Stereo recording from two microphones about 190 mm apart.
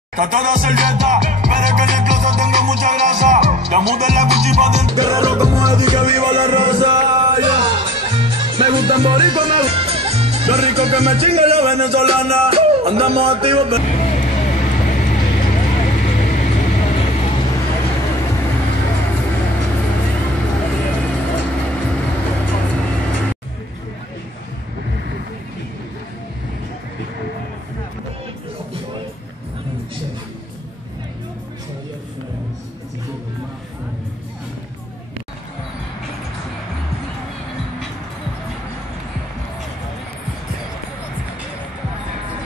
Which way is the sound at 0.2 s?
45° right (ahead or behind).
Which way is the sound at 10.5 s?
35° right (ahead or behind).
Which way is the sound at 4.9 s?
20° right (ahead or behind).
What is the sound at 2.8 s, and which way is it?
Music, 40° right (ahead or behind).